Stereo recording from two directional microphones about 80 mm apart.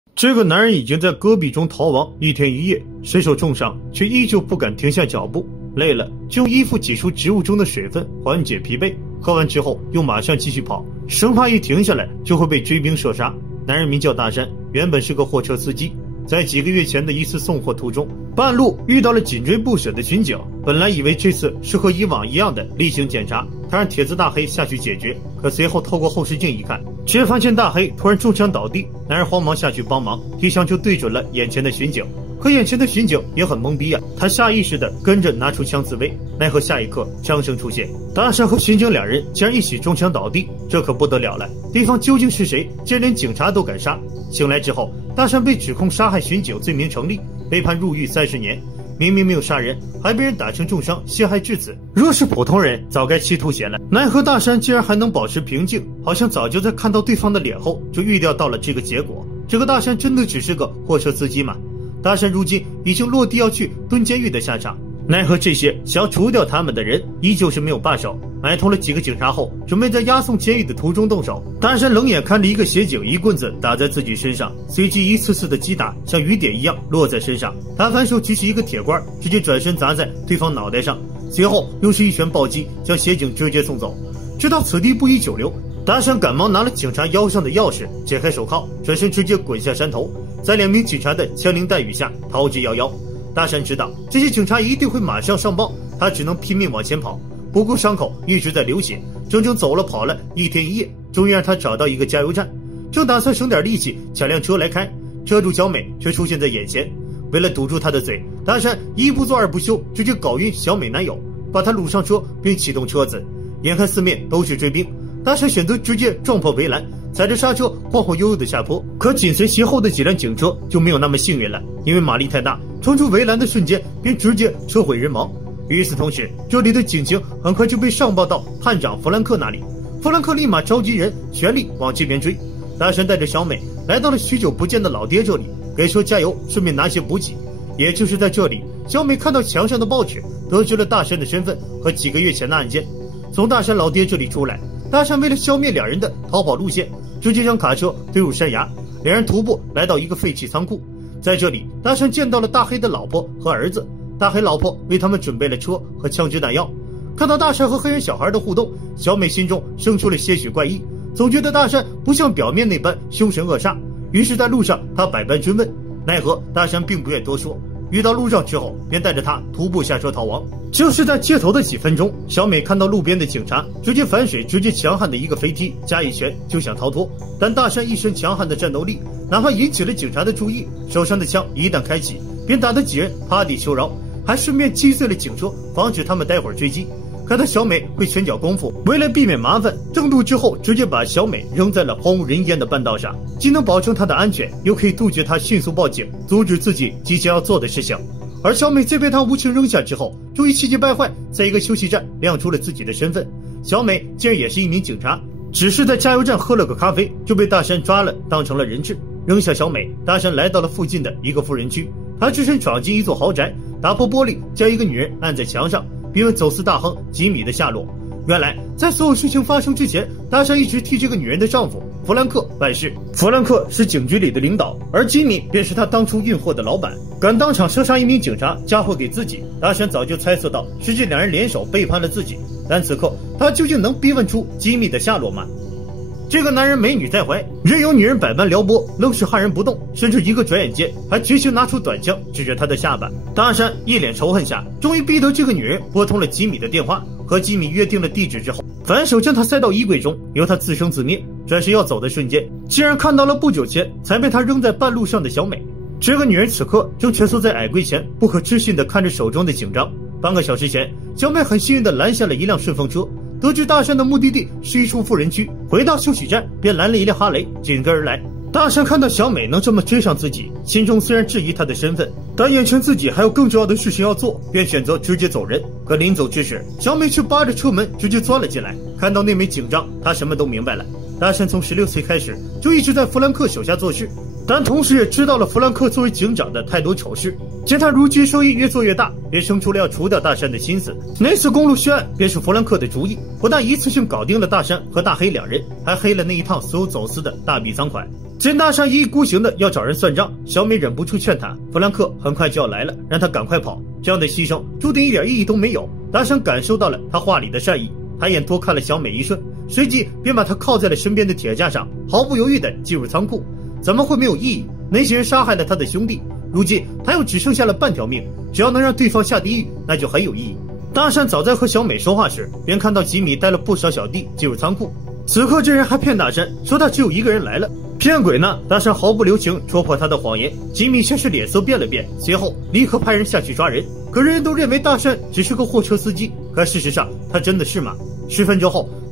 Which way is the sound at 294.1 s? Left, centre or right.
Right.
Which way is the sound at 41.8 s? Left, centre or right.
Right.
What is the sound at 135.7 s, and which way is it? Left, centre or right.
Speech, right.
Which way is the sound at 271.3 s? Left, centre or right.
Right.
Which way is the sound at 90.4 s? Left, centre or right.
Right.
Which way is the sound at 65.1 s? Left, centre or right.
Right.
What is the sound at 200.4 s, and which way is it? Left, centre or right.
Speech, right.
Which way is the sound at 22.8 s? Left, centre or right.
Right.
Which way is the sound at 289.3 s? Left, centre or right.
Right.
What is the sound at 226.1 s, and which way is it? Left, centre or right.
Speech, right.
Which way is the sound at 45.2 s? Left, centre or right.
Right.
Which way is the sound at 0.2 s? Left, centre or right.
Right.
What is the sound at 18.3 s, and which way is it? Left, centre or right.
Speech, right.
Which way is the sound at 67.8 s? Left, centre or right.
Right.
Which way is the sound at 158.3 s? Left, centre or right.
Right.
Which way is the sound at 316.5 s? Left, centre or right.
Right.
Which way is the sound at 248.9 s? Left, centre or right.
Right.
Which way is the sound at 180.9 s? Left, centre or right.
Right.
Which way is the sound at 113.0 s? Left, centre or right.
Right.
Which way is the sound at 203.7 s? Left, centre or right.
Right.